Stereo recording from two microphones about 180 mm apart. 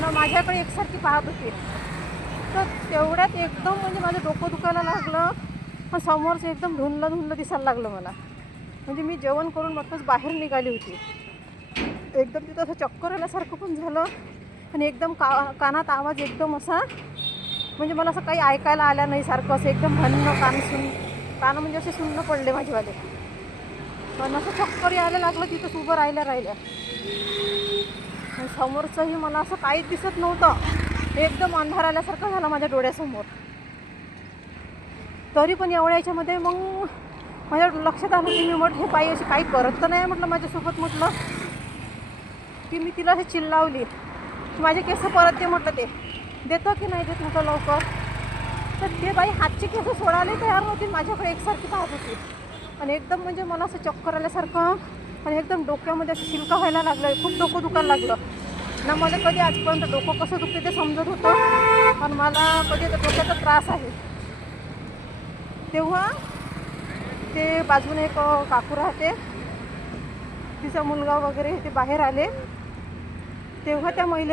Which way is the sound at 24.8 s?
15° left (ahead or behind).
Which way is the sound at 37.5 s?
10° left (ahead or behind).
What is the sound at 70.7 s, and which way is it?
Speech, 5° left (ahead or behind).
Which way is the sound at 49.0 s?
10° left (ahead or behind).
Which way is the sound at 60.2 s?
25° left (ahead or behind).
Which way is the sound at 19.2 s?
10° left (ahead or behind).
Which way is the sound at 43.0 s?
15° left (ahead or behind).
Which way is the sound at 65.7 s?
5° left (ahead or behind).